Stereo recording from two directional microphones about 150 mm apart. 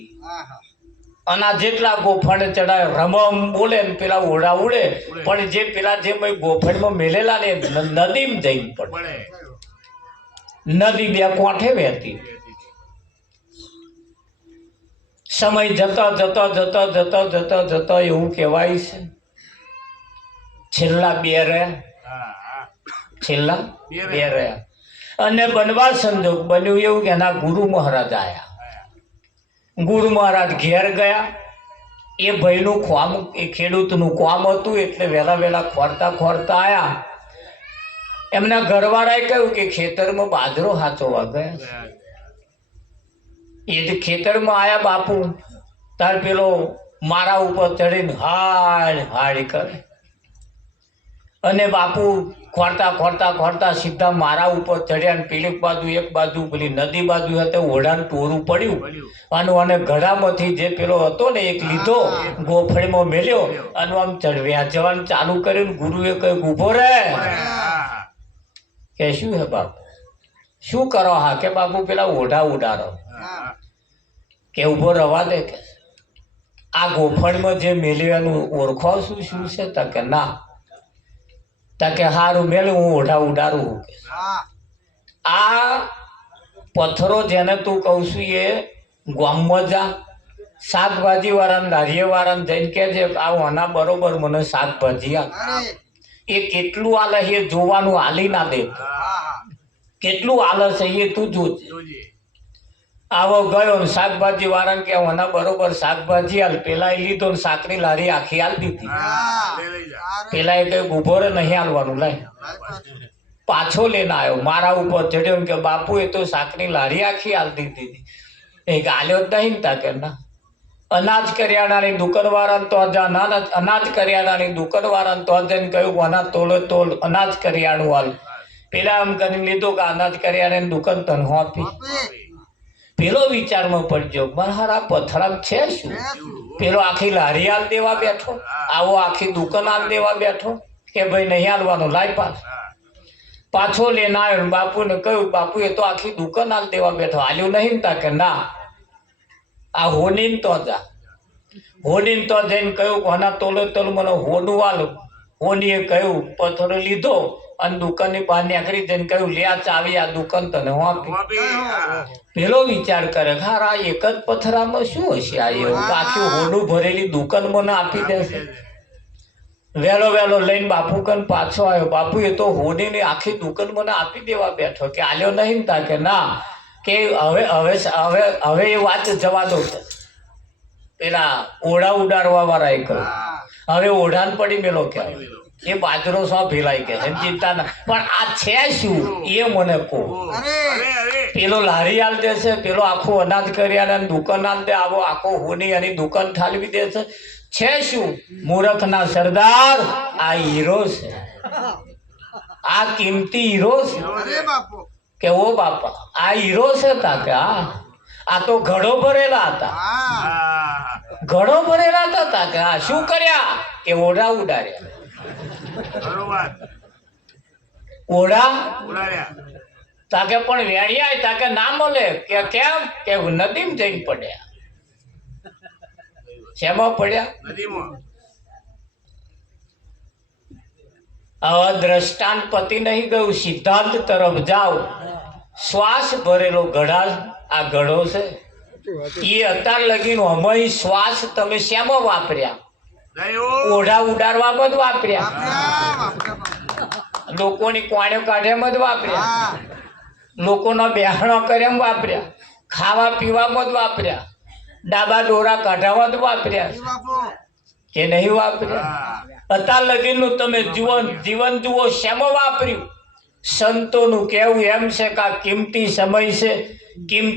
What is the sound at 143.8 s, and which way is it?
A man's voice, 40° left (ahead or behind).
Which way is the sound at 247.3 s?
45° left (ahead or behind).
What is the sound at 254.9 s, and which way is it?
A man's voice, 45° left (ahead or behind).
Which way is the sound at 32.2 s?
45° left (ahead or behind).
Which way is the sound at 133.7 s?
40° left (ahead or behind).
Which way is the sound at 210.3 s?
15° right (ahead or behind).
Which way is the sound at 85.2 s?
45° left (ahead or behind).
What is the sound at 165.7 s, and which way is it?
Speech, 5° right (ahead or behind).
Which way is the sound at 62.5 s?
45° left (ahead or behind).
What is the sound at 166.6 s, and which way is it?
A man's voice, 40° left (ahead or behind).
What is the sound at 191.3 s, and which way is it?
A man's voice, 40° left (ahead or behind).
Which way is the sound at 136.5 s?
45° left (ahead or behind).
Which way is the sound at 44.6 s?
45° left (ahead or behind).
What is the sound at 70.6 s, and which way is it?
A man's voice, 45° left (ahead or behind).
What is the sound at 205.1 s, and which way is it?
A man's voice, 40° left (ahead or behind).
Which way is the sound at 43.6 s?
45° left (ahead or behind).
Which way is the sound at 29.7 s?
40° left (ahead or behind).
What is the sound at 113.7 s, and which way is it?
A man's voice, 45° left (ahead or behind).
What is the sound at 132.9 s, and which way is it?
A man's voice, 45° left (ahead or behind).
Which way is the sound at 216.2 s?
15° right (ahead or behind).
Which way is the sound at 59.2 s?
45° left (ahead or behind).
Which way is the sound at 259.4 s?
40° left (ahead or behind).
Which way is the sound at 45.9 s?
45° left (ahead or behind).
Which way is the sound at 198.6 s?
45° left (ahead or behind).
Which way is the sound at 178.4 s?
45° left (ahead or behind).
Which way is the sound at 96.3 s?
45° left (ahead or behind).